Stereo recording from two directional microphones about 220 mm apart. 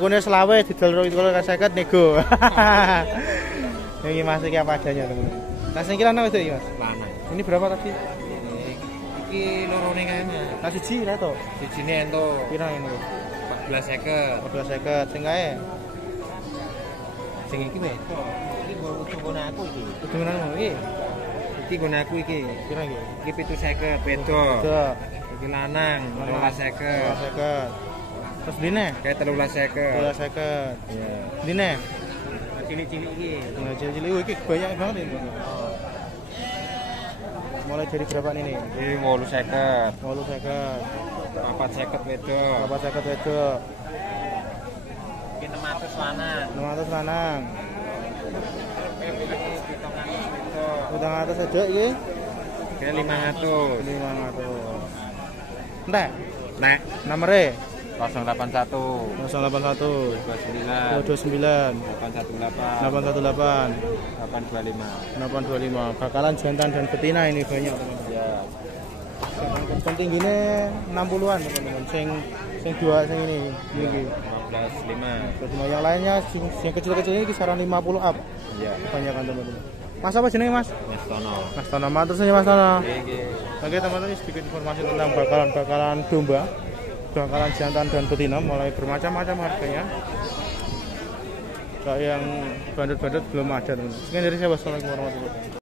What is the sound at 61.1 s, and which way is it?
A man's voice, 30° right (ahead or behind).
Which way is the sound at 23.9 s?
50° right (ahead or behind).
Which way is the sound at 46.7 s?
10° right (ahead or behind).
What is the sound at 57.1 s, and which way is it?
Speech, 5° left (ahead or behind).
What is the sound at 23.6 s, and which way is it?
Speech, 45° right (ahead or behind).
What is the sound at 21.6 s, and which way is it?
Speech, 45° right (ahead or behind).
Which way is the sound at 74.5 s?
50° right (ahead or behind).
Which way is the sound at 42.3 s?
45° right (ahead or behind).